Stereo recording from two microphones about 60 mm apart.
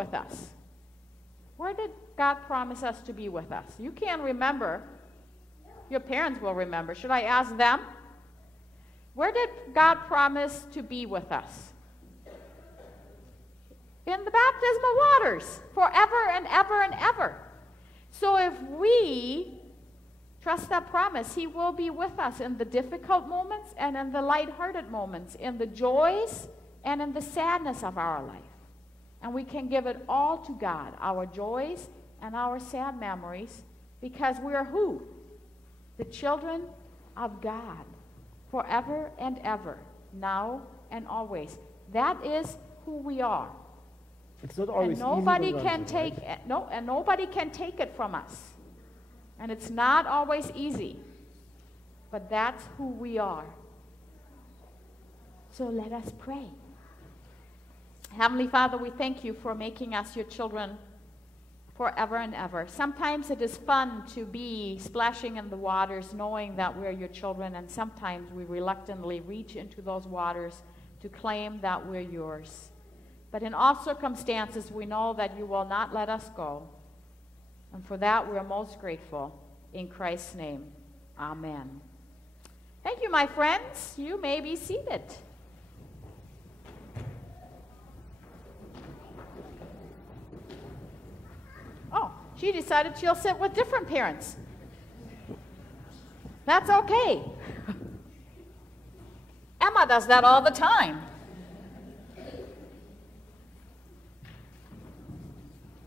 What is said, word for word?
with us. Where did God promise us to be with us? You can't remember. Your parents will remember. Should I ask them? Where did God promise to be with us? In the baptismal waters, forever and ever and ever. So if we trust that promise, he will be with us in the difficult moments and in the lighthearted moments, in the joys and in the sadness of our life. And we can give it all to God, our joys and our sad memories, because we are who? The children of God, forever and ever, now and always. That is who we are. It's not always and nobody easy can take right? it, no, and nobody can take it from us. And it's not always easy, but that's who we are. So let us pray. Heavenly Father, we thank you for making us your children forever and ever. Sometimes it is fun to be splashing in the waters knowing that we're your children, and sometimes we reluctantly reach into those waters to claim that we're yours. But in all circumstances, we know that you will not let us go. And for that, we are most grateful. In Christ's name, amen. Thank you, my friends. You may be seated. Oh, she decided she'll sit with different parents. That's okay. Emma does that all the time.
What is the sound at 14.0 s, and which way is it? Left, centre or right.
A woman's voice, centre.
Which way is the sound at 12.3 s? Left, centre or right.
Left.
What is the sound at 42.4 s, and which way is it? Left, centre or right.
A woman's voice, centre.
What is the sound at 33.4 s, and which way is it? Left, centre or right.
A woman's voice, centre.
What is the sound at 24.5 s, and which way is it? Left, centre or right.
A woman's voice, left.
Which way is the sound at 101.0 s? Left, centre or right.
Left.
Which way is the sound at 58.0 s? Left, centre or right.
Centre.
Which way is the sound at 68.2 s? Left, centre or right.
Left.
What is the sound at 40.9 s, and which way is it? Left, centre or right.
A woman's voice, left.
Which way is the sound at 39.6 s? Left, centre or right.
Left.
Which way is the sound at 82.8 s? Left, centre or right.
Left.